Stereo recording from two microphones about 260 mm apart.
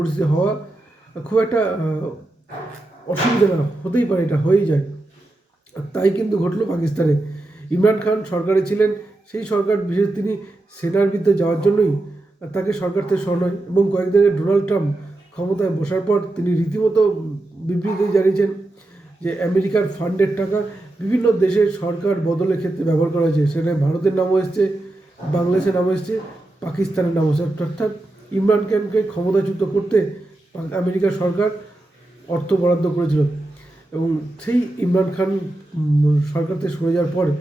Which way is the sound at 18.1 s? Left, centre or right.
Centre.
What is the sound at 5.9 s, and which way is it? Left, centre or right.
Speech, centre.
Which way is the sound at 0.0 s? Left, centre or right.
Centre.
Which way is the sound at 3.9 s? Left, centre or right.
Centre.